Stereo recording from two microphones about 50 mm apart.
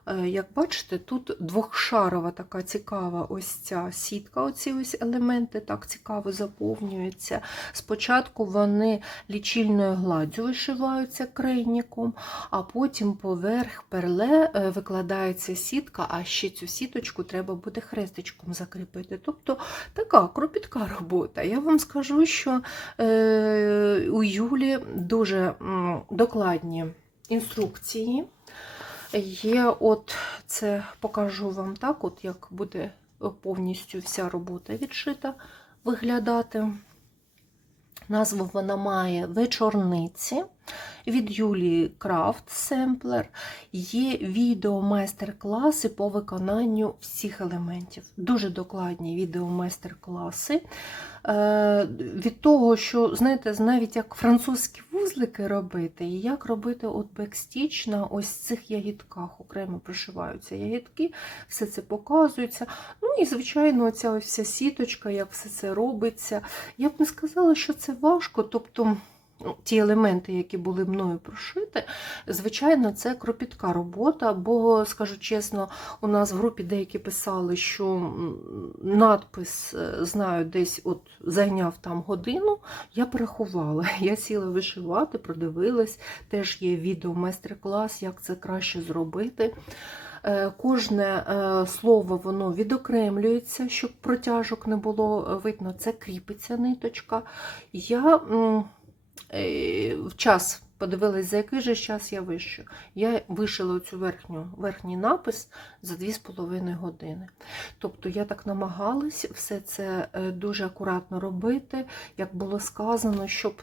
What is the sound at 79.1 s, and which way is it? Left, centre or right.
Speech, centre.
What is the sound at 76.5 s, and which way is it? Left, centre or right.
Speech, right.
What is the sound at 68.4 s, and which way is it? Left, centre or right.
A woman's voice, centre.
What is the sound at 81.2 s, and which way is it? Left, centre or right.
Speech, right.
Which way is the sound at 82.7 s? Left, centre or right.
Right.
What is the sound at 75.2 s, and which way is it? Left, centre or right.
A woman's voice, centre.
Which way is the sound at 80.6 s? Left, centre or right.
Right.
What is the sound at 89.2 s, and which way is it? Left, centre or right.
Speech, centre.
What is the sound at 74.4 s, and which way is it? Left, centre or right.
Speech, right.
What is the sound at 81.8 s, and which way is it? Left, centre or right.
Speech, centre.